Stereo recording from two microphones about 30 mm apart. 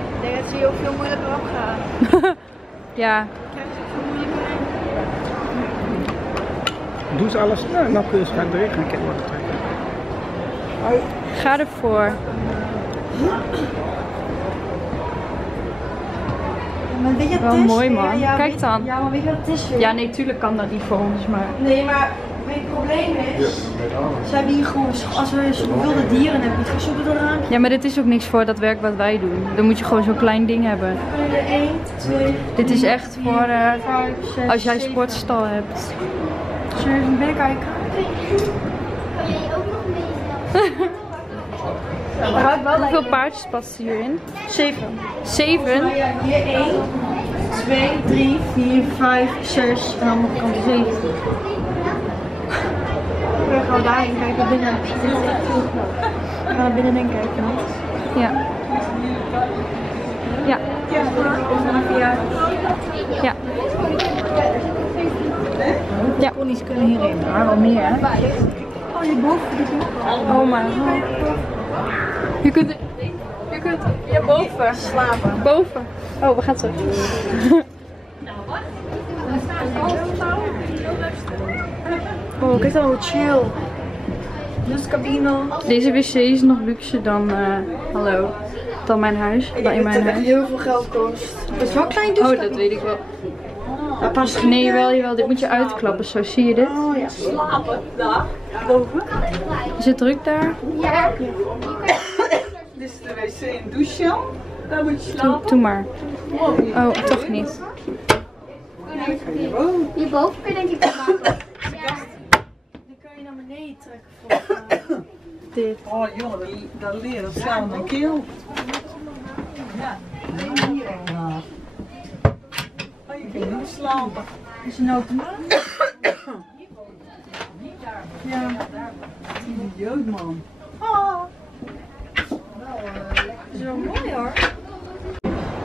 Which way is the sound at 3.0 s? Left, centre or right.
Centre.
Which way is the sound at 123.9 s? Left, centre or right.
Centre.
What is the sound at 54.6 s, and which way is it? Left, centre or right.
Speech, left.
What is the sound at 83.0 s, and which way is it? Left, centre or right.
A woman's voice, right.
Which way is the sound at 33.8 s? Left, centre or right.
Left.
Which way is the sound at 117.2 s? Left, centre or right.
Left.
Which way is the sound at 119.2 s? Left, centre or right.
Centre.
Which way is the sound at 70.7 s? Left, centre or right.
Centre.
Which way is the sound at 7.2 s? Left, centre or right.
Left.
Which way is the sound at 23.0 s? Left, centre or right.
Centre.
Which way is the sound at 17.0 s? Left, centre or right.
Centre.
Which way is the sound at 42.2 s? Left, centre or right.
Centre.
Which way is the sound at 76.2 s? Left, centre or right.
Left.